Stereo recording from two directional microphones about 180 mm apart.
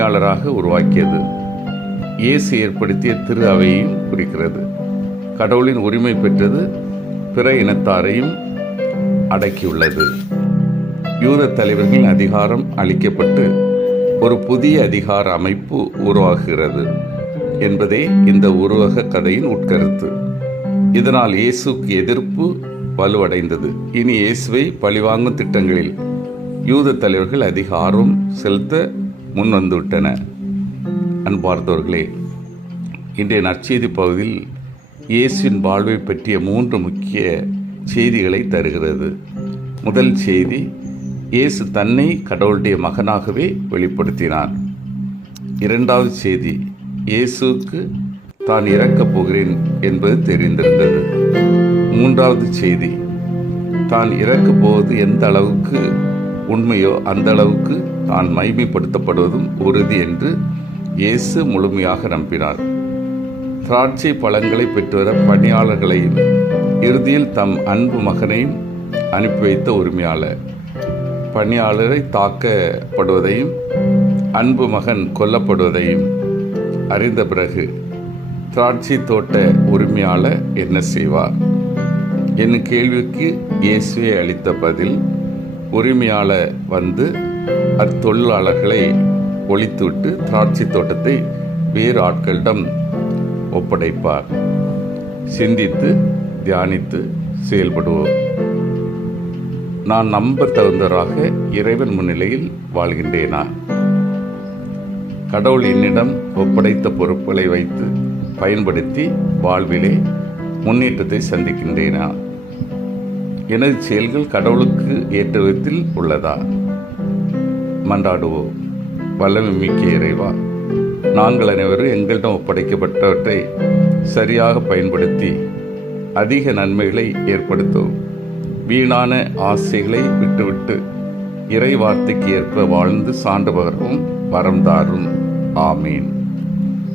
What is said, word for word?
ாளராக உருவாக்கியது. இயேசு ஏற்படுத்திய திரு அவையையும் குறிக்கிறது. கடவுளின் உரிமை பெற்றது பிற இனத்தாரையும் அடக்கியுள்ளது. யூத தலைவர்களின் அதிகாரம் அளிக்கப்பட்டு ஒரு புதிய அதிகார அமைப்பு உருவாகிறது என்பதே இந்த உருவக கதையின் உட்கருத்து. இதனால் இயேசுக்கு எதிர்ப்பு வலுவடைந்தது. இனி இயேசுவை பழிவாங்கும் திட்டங்களில் யூத தலைவர்கள் அதிக ஆர்வம் செலுத்த முன்வந்துவிட்டன. அன்பார்ந்தவர்களே, இன்றைய நற்செய்தி பகுதியில் இயேசுவின் வாழ்வை பற்றிய மூன்று முக்கிய செய்திகளை தருகிறது. முதல் செய்தி, இயேசு தன்னை கடவுளுடைய மகனாகவே வெளிப்படுத்தினார். இரண்டாவது செய்தி, இயேசுக்கு தான் இறக்கப் போகிறேன் என்பது தெரிந்திருந்தது. மூன்றாவது செய்தி, தான் இறக்கப் போவது எந்த அளவுக்கு உண்மையோ அந்த அளவுக்கு தான் மகிமைப்படுத்தப்படுவதும் உறுதி என்று இயேசு முழுமையாக நம்பினார். திராட்சை பழங்களை பெற்றுவர பணியாளர்களையும் இறுதியில் தம் அன்பு மகனையும் அனுப்பி வைத்த உரிமையாளர். பணியாளரை தாக்கப்படுவதையும் அன்பு மகன் கொல்லப்படுவதையும் அறிந்த பிறகு திராட்சை தோட்ட உரிமையாளர் என்ன செய்வார் என்னும் கேள்விக்கு இயேசுவை அளித்த பதில், உரிமையாளர் வந்து அத்தொழிலாளர்களை ஒழித்துவிட்டு திராட்சை தோட்டத்தை வேறு ஆட்களிடம் ஒப்படைப்பார். சிந்தித்து தியானித்து செயல்படுவோம். நான் நம்ப தகுந்தவராக இறைவன் முன்னிலையில் வாழ்கின்றேனா? கடவுள் என்னிடம் ஒப்படைத்த பொறுப்புகளை வைத்து பயன்படுத்தி வாழ்விலே முன்னேற்றத்தை சந்திக்கின்றேனா? எனது செயல்கள் கடவுளுக்கு ஏற்ற விதத்தில் உள்ளதா? மன்றாடுவோம். வல்லமை மிக்க இறைவா, நாங்கள் அனைவரும் எங்களிடம் ஒப்படைக்கப்பட்டவற்றை சரியாக பயன்படுத்தி அதிக நன்மைகளை ஏற்படுத்துவோம். வீணான ஆசைகளை விட்டுவிட்டு இறை வார்த்தைக்கு ஏற்ப வாழ்ந்து சான்று பகரவும் வரம் தாரும். ஆமீன்.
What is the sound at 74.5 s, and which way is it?
Speech, 15° right (ahead or behind).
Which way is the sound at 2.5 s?
15° right (ahead or behind).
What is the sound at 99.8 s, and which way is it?
Speech, 15° right (ahead or behind).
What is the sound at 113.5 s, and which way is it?
Speech, 15° right (ahead or behind).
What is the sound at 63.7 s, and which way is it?
Speech, 20° right (ahead or behind).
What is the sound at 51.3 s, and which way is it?
Keyboard, 10° left (ahead or behind).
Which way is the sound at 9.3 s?
15° right (ahead or behind).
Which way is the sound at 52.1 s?
15° right (ahead or behind).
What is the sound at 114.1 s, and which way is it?
Speech, 10° right (ahead or behind).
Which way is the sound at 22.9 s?
20° right (ahead or behind).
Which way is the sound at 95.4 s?
15° right (ahead or behind).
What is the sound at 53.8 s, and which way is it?
Speech, 15° right (ahead or behind).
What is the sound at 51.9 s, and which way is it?
Speech, 5° right (ahead or behind).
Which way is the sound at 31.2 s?
15° right (ahead or behind).